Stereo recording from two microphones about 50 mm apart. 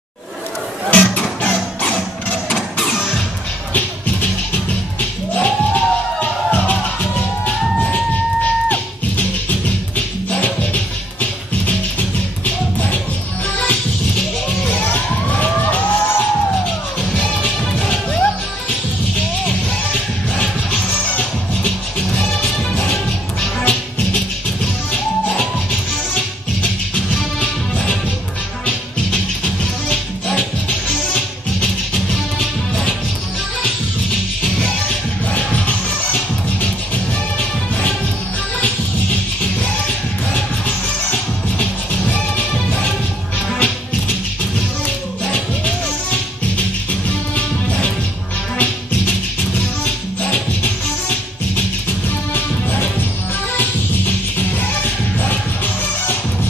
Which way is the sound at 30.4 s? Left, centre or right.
Left.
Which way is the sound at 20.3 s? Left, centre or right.
Left.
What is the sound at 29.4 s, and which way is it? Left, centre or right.
Music, centre.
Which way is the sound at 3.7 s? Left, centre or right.
Left.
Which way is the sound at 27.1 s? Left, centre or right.
Left.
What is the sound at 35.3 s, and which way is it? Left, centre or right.
Music, left.